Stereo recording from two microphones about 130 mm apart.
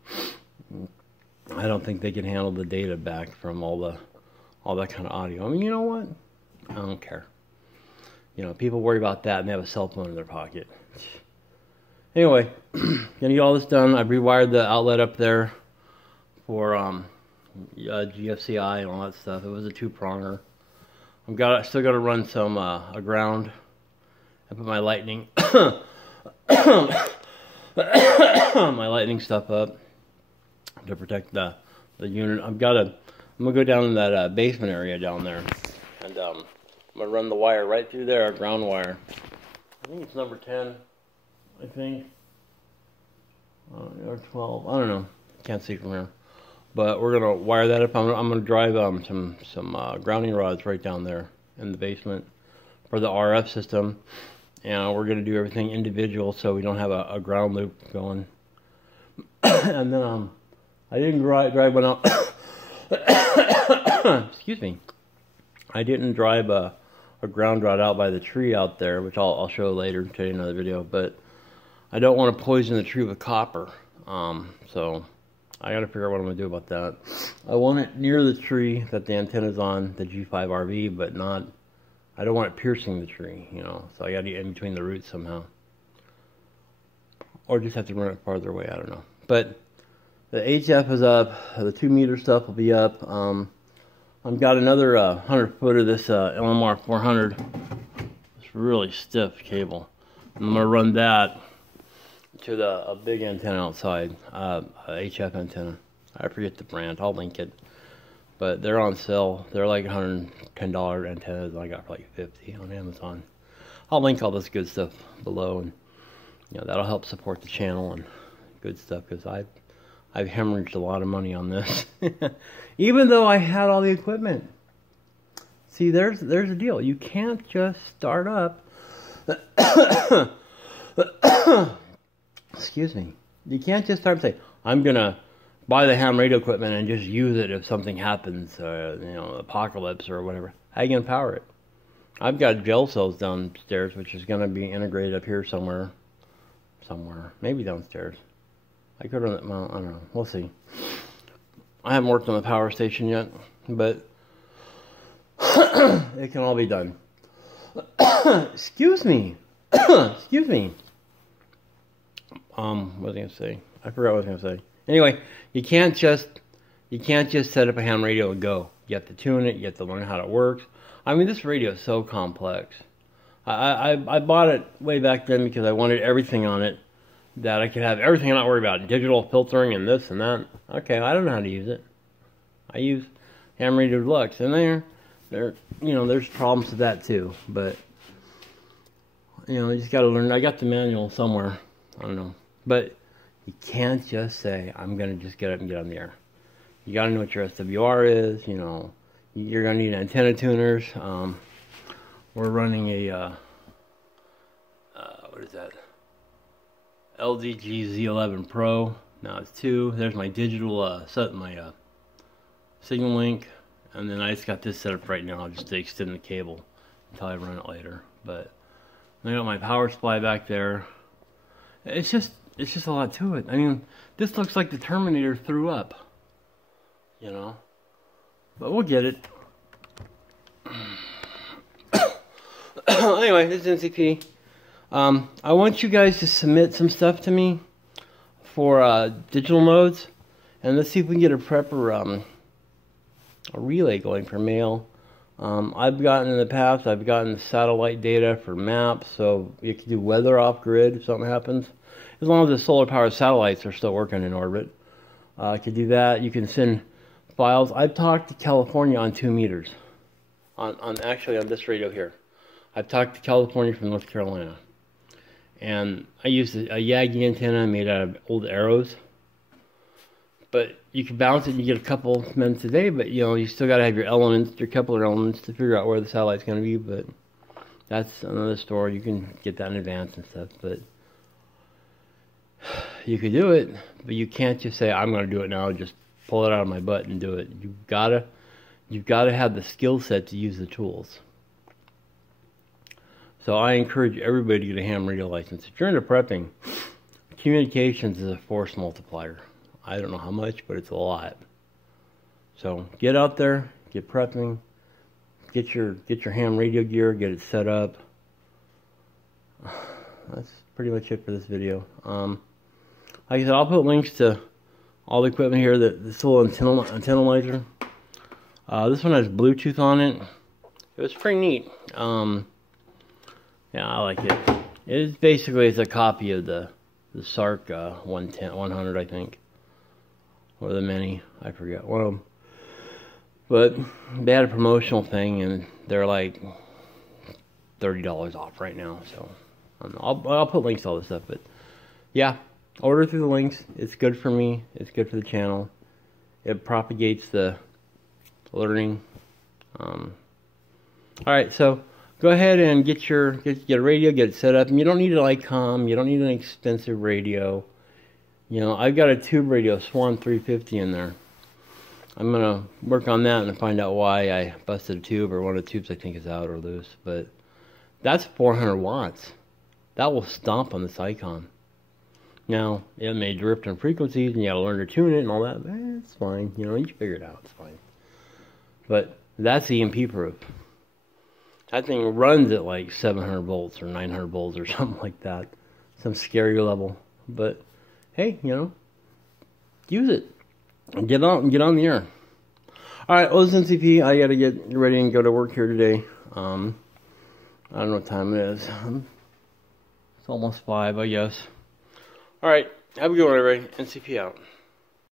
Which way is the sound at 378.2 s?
Centre (ahead or behind).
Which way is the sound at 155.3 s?
30° left (ahead or behind).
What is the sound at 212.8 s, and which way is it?
Speech, centre (ahead or behind).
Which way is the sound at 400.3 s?
30° left (ahead or behind).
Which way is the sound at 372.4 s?
10° left (ahead or behind).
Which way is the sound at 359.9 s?
5° left (ahead or behind).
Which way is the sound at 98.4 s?
Centre (ahead or behind).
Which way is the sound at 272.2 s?
15° left (ahead or behind).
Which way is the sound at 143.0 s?
5° left (ahead or behind).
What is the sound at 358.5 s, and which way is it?
Speech, 5° left (ahead or behind).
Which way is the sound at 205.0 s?
Centre (ahead or behind).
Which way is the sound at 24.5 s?
Centre (ahead or behind).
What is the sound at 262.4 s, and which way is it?
Speech, 5° right (ahead or behind).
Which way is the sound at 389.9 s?
15° left (ahead or behind).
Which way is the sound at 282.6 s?
5° left (ahead or behind).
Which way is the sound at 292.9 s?
15° left (ahead or behind).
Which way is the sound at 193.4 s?
20° left (ahead or behind).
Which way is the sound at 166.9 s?
10° left (ahead or behind).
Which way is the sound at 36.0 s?
30° right (ahead or behind).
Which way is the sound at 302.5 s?
Centre (ahead or behind).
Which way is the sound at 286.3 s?
5° left (ahead or behind).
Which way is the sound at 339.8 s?
10° left (ahead or behind).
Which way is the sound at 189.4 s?
25° left (ahead or behind).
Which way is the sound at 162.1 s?
Centre (ahead or behind).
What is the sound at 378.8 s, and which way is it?
Speech, 15° left (ahead or behind).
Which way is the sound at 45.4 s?
5° left (ahead or behind).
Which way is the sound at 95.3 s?
15° left (ahead or behind).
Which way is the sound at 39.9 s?
10° left (ahead or behind).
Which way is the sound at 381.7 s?
10° left (ahead or behind).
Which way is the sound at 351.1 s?
10° left (ahead or behind).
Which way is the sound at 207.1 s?
Centre (ahead or behind).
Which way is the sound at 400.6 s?
10° left (ahead or behind).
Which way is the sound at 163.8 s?
20° left (ahead or behind).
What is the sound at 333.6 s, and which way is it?
Speech, 20° left (ahead or behind).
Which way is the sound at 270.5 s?
5° right (ahead or behind).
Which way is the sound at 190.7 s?
50° left (ahead or behind).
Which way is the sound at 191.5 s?
5° right (ahead or behind).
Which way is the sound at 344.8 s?
10° left (ahead or behind).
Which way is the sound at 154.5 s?
10° left (ahead or behind).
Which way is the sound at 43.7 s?
20° left (ahead or behind).